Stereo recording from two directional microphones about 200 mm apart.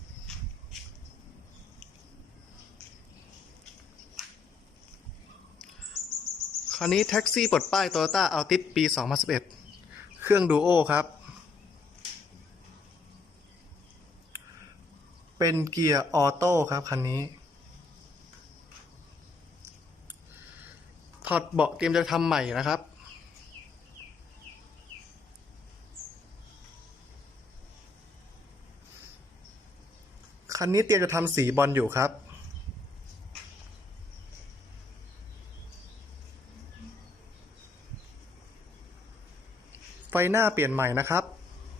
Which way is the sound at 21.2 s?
5° right (ahead or behind).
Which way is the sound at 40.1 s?
10° right (ahead or behind).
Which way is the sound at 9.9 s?
10° right (ahead or behind).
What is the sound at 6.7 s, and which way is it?
Speech, centre (ahead or behind).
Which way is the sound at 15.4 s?
15° right (ahead or behind).